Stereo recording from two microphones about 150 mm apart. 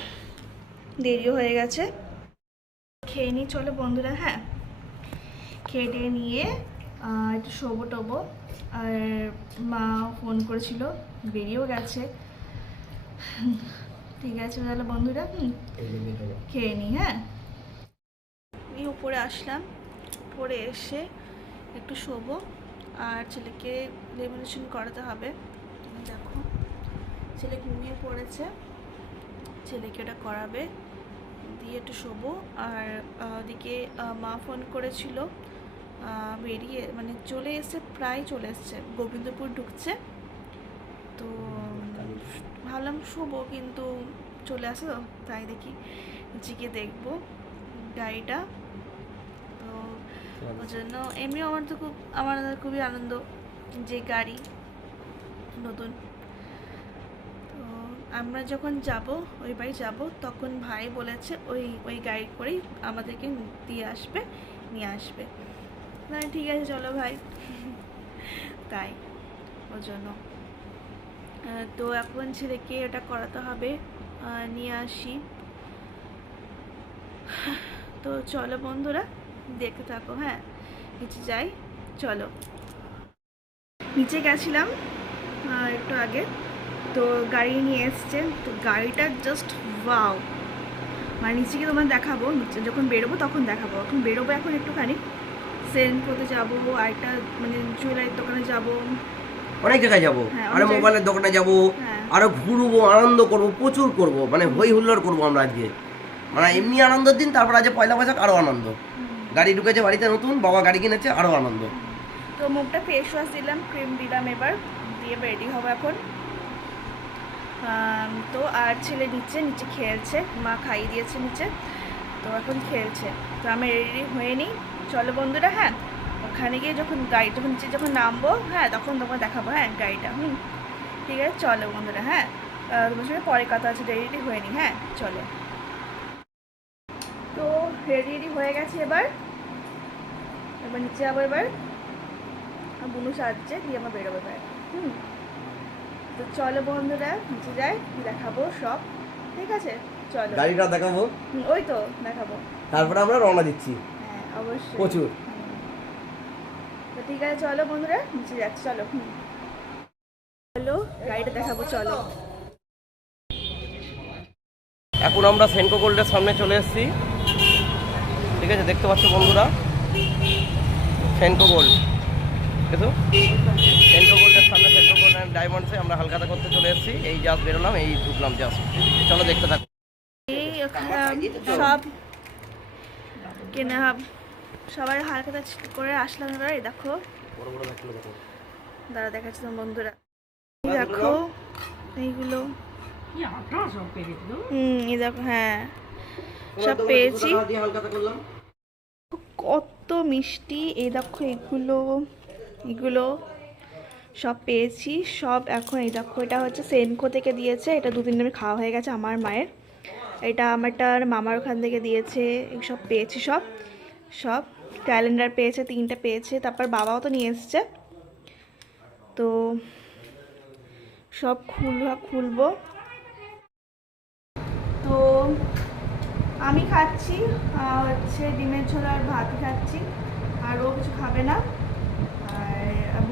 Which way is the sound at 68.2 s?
10° right (ahead or behind).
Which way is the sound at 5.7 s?
5° left (ahead or behind).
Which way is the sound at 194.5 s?
5° left (ahead or behind).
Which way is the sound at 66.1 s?
10° right (ahead or behind).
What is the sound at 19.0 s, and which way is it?
A woman's voice, 5° right (ahead or behind).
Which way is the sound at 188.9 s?
5° right (ahead or behind).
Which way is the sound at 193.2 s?
15° left (ahead or behind).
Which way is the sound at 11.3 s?
15° left (ahead or behind).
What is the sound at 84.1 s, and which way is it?
Speech, 10° right (ahead or behind).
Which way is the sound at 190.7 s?
Centre (ahead or behind).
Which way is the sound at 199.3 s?
5° right (ahead or behind).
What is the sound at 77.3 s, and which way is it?
A woman's voice, 10° right (ahead or behind).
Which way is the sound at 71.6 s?
10° right (ahead or behind).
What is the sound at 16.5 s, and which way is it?
Speech, 15° left (ahead or behind).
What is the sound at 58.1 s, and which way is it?
A woman's voice, 5° right (ahead or behind).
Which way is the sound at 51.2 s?
10° right (ahead or behind).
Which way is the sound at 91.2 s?
10° right (ahead or behind).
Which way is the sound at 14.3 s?
10° left (ahead or behind).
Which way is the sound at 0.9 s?
Centre (ahead or behind).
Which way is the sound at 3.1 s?
10° left (ahead or behind).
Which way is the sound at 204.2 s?
Centre (ahead or behind).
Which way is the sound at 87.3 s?
5° right (ahead or behind).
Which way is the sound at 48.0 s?
10° right (ahead or behind).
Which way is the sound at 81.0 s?
10° right (ahead or behind).